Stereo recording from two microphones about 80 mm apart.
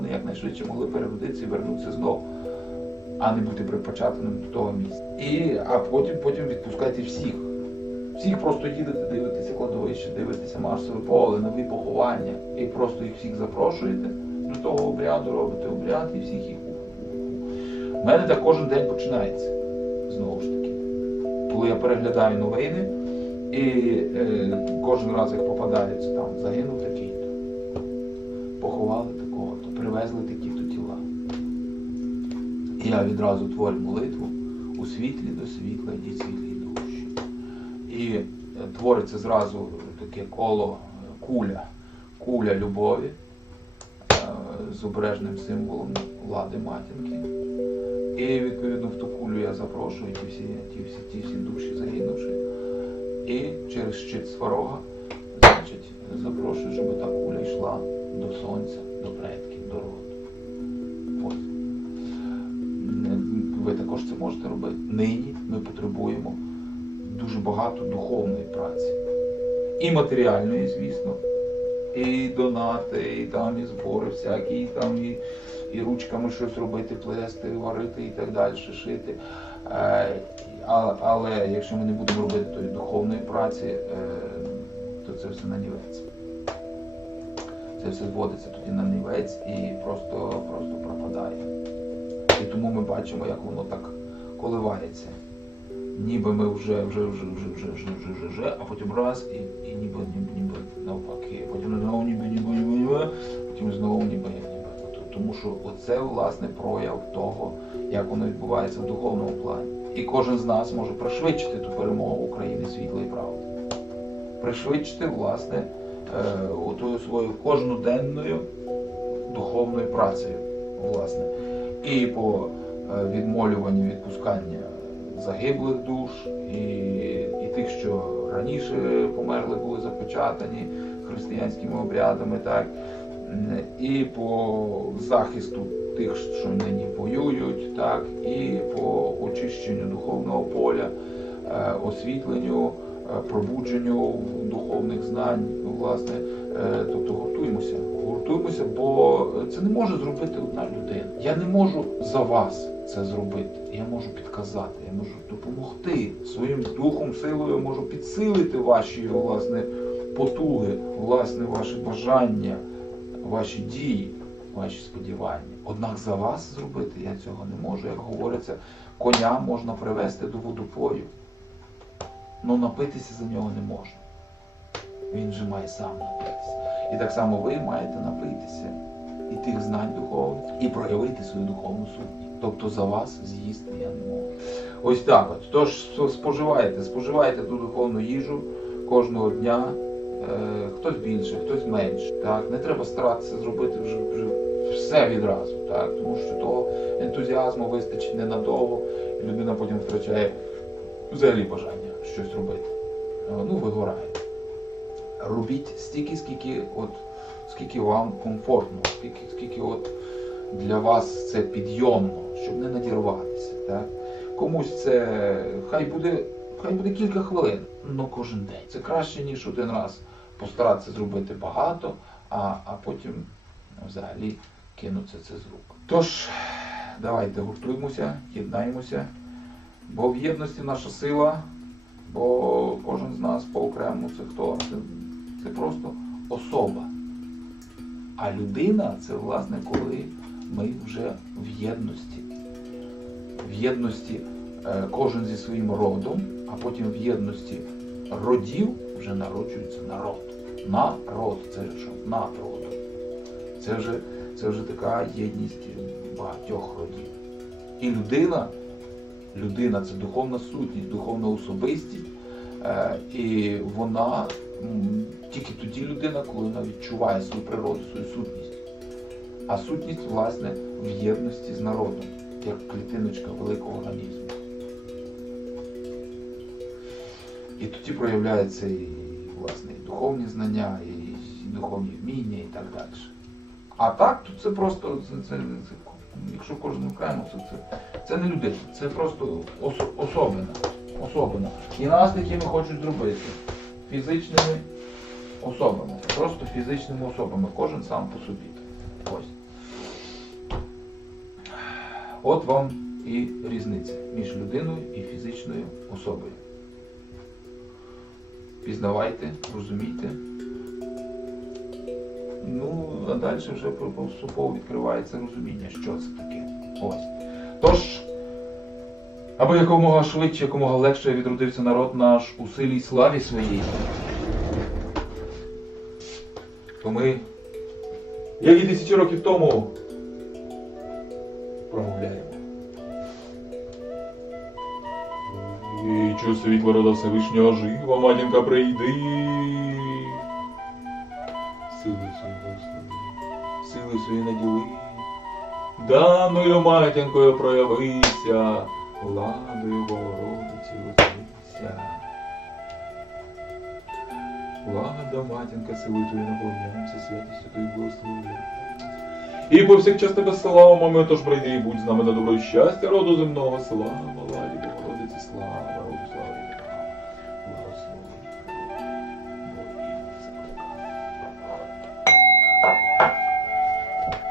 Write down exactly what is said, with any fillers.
якнайшвидше могли переродитися і вернутися знову, а не бути припечатаним до того місця. І, а потім, потім відпускайте всіх. Всіх просто їдете, дивитеся кладовище, дивитеся Марсове поле, нові поховання. І просто їх всіх запрошуєте до того обряду, робите обряд і всіх їх. У мене так кожен день починається. Знову ж таки. Коли я переглядаю новини, і е, кожен раз, як попадається, там загинув такий-то, поховали такого-то, привезли такі-то тіла. І я відразу творю молитву у світлі до світла йдіть світлі душі. І е, твориться зразу таке коло, куля, куля любові е, з обережним символом влади матінки. І відповідно в ту кулю я запрошую ті всі, ті всі, ті всі душі загинувши. І через щит сварога, значить, запрошую, щоб та куля йшла до сонця, до предків, до роду. Ось. Ви також це можете робити. Нині ми потребуємо дуже багато духовної праці. І матеріальної, звісно. І донати, і там, і збори всякі, і там, і, і ручками щось робити, плести, варити і так далі, шити. А, але якщо ми не будемо робити тої духовної праці, то це все нанівець. Це все зводиться тоді на нанівець і просто, просто пропадає. І тому ми бачимо, як воно так коливається. Ніби ми вже, вже, вже, вже, вже, вже, вже, вже, вже, а потім раз і, і ніби, ніби, ніби навпаки. Потім знову ніби, ніби, ніби, ніби, потім знову ніби, ніби. Тому що оце, власне, прояв того, як воно відбувається в духовному плані. І кожен з нас може пришвидшити ту перемогу України світла і правди. Пришвидшити, власне, отою своєю кожноденною духовною працею, власне. І по відмолюванню, відпускання загиблих душ, і, і тих, що раніше померли, були запечатані християнськими обрядами, так, і по захисту тих, що нині воюють, так, і по очищенню духовного поля, освітленню, пробудженню духовних знань, власне, тобто гуртуємося, гуртуємося, бо це не може зробити одна людина. Я не можу за вас це зробити, я можу підказати, я можу допомогти своїм духом, силою, я можу підсилити ваші, власне, потуги, власне, ваші бажання, ваші дії, ваші сподівання. Однак за вас зробити я цього не можу. Як говориться, коня можна привести до водопою, але напитися за нього не можна. Він же має сам напитися. І так само ви маєте напитися і тих знань духовних, і проявити свою духовну сутність. Тобто за вас з'їсти я не можу. Ось так от. Тож споживайте, споживайте ту духовну їжу кожного дня. Е, хтось більше, хтось менше. Так? Не треба старатися зробити вже, вже все відразу. Так? Тому що того ентузіазму вистачить ненадовго, і людина потім втрачає взагалі бажання щось робити. Ну, вигорає. робіть стільки, скільки, от, скільки вам комфортно, скільки, скільки от для вас це підйомно, щоб не надірватися. Так? Комусь це хай буде, хай буде кілька хвилин, але кожен день. Це краще, ніж один раз постаратися зробити багато, а, а потім взагалі кинуться це з рук. Тож, давайте гуртуємося, єднаємося, бо в єдності наша сила, бо кожен з нас по-окрему це хто? Це, це просто особа. А людина – це, власне, коли ми вже в єдності. В єдності е, кожен зі своїм родом, а потім в єдності родів вже народжується народ. Народ – це що? Народу. Це вже, це вже така єдність багатьох родів. І людина, людина – це духовна сутність, духовна особистість. Е, і вона, м, тільки тоді людина, коли вона відчуває свою природу, свою сутність. А сутність, власне, в єдності з народом, як клітиночка великого організму. І тоді проявляються і, власне, і духовні знання, і духовні вміння і так далі. А так, тут це просто, це, це, це, якщо кожен окремо, це, це, це не людина, це просто ос, особина, особина. І нас такими хочуть зробити фізичними особами, просто фізичними особами, кожен сам по собі. Ось. От вам і різниця між людиною і фізичною особою. Пізнавайте, розумійте. Ну, а далі вже поступово відкривається розуміння, що це таке. Ось. Тож, аби якомога швидше, якомога легше відродився народ наш у силі й славі своїй, то ми, як і тисячі років тому, промовляємо. І чу світло рода Всевишнього жива, матінка, прийди. Сили свої, Господи, сили свої наділи, даною матінкою проявися, владою Богородиці возвися. Влада, матінка, силою Твою наповняємося, святістю Твою благословляємо. І повсякчас Тебе слава, ми отож прийди і будь з нами на добро і щастя роду земного, слава, владі Богородиці, слава, роду слава і благослови.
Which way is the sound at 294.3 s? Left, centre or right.
Left.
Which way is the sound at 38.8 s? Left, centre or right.
Centre.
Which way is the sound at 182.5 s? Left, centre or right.
Centre.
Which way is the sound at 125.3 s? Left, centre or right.
Centre.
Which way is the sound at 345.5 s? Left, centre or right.
Centre.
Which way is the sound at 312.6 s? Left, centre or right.
Centre.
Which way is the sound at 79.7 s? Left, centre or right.
Centre.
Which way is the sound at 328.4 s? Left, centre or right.
Centre.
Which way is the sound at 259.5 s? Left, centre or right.
Centre.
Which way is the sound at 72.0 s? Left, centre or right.
Centre.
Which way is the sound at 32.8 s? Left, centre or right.
Centre.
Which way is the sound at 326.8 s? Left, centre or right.
Centre.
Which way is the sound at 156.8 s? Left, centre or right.
Centre.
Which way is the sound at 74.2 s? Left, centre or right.
Centre.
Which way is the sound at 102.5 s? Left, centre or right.
Centre.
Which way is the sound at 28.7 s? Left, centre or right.
Centre.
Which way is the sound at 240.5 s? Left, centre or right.
Centre.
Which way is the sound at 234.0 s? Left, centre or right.
Centre.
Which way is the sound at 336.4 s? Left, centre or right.
Centre.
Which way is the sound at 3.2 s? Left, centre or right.
Centre.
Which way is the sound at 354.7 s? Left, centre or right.
Centre.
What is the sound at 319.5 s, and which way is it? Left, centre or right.
Speech, centre.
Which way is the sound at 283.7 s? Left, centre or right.
Centre.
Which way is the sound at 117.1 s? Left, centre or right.
Centre.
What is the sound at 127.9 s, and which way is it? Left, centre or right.
Speech, centre.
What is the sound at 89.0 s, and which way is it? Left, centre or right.
Music, centre.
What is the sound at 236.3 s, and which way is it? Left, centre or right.
Speech, centre.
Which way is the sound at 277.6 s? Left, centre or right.
Centre.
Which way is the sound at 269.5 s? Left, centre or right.
Centre.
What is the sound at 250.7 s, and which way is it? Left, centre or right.
Speech, centre.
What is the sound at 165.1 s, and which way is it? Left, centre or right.
Speech, centre.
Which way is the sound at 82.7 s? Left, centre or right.
Centre.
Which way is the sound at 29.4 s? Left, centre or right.
Centre.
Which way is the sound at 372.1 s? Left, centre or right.
Left.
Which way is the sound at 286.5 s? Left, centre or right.
Centre.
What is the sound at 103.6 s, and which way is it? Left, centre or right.
Speech, centre.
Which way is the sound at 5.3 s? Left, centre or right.
Centre.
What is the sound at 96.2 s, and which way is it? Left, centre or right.
Speech, centre.